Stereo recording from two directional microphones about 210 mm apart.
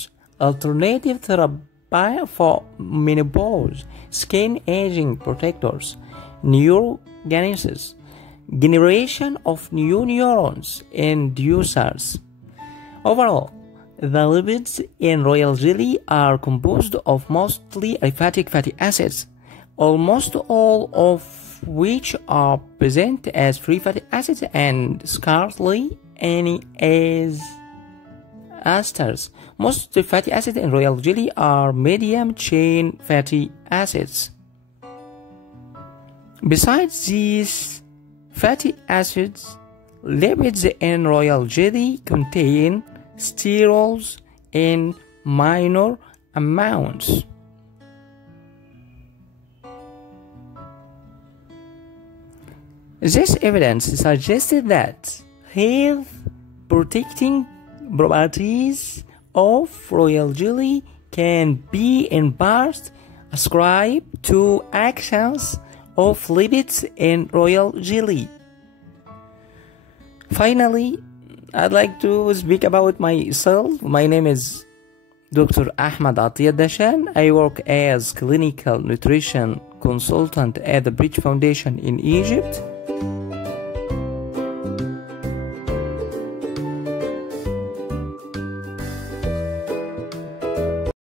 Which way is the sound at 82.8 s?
Centre (ahead or behind).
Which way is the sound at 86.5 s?
Centre (ahead or behind).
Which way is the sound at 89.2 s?
Centre (ahead or behind).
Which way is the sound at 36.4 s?
40° left (ahead or behind).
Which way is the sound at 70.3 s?
35° left (ahead or behind).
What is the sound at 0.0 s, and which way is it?
Speech, 25° left (ahead or behind).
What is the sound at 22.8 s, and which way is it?
Speech, 35° left (ahead or behind).